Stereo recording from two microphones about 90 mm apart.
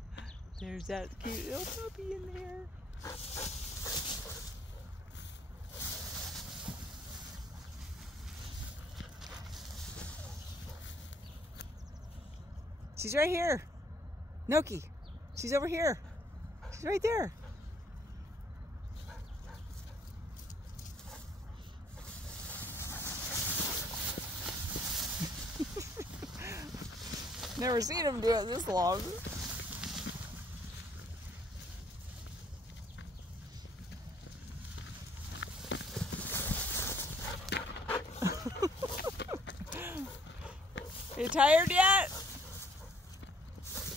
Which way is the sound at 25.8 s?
30° right (ahead or behind).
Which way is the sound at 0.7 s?
5° right (ahead or behind).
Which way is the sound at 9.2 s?
5° right (ahead or behind).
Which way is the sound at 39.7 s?
25° right (ahead or behind).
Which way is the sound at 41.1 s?
15° right (ahead or behind).